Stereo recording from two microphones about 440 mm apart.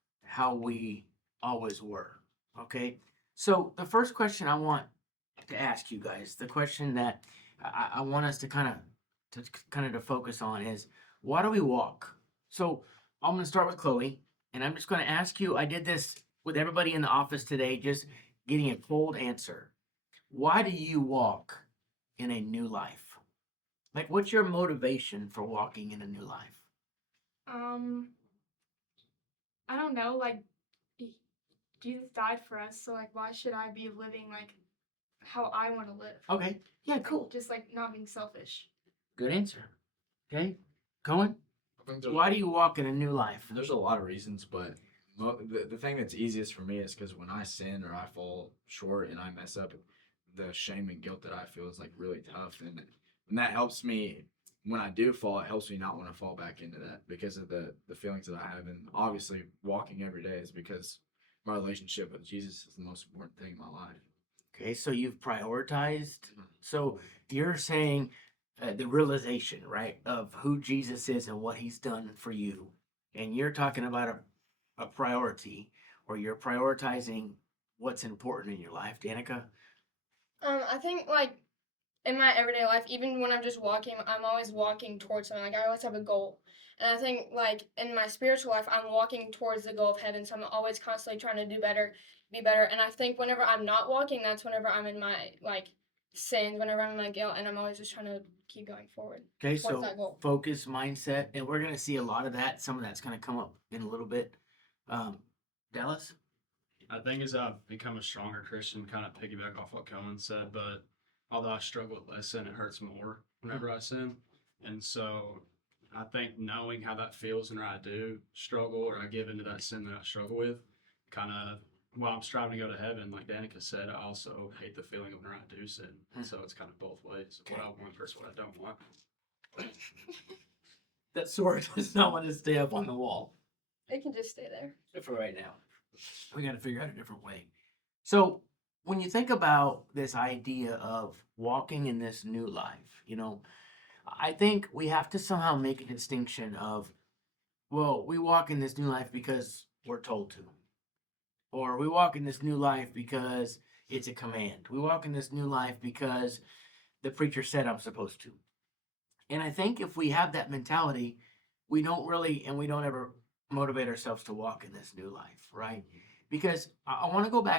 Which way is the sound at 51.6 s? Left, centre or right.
Right.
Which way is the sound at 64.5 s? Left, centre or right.
Centre.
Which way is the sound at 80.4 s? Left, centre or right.
Centre.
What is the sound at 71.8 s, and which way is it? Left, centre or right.
Speech, centre.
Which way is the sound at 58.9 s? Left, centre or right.
Right.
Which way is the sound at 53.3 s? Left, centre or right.
Right.